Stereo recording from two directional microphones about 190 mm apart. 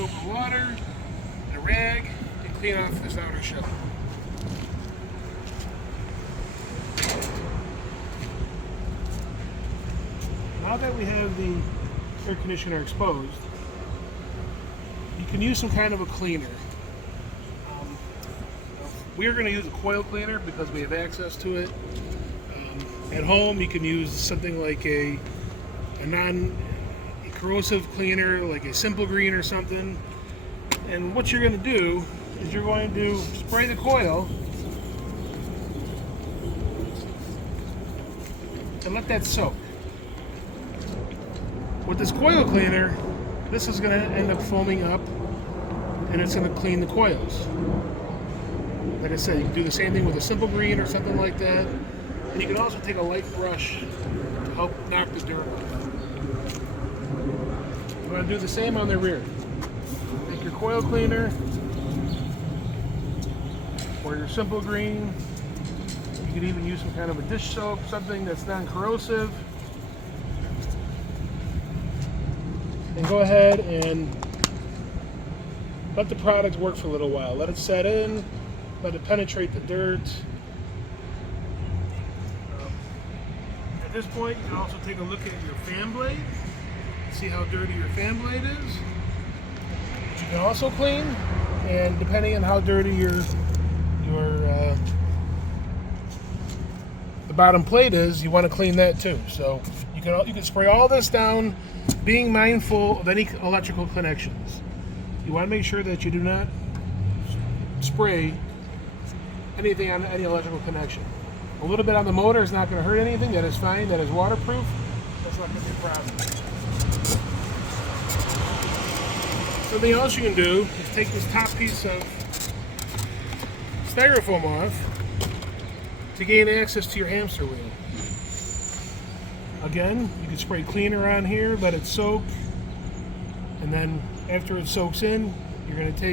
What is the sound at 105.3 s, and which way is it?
Speech, 45° left (ahead or behind).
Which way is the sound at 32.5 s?
50° left (ahead or behind).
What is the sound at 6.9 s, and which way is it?
Mechanisms, 60° left (ahead or behind).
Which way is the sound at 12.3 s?
40° left (ahead or behind).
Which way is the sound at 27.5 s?
60° left (ahead or behind).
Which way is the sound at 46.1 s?
55° left (ahead or behind).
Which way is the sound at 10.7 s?
35° left (ahead or behind).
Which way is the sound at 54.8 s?
45° left (ahead or behind).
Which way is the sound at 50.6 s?
60° left (ahead or behind).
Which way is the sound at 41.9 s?
55° left (ahead or behind).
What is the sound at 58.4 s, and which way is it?
Speech, 25° right (ahead or behind).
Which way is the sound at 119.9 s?
40° left (ahead or behind).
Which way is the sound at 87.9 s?
25° left (ahead or behind).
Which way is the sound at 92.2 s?
40° left (ahead or behind).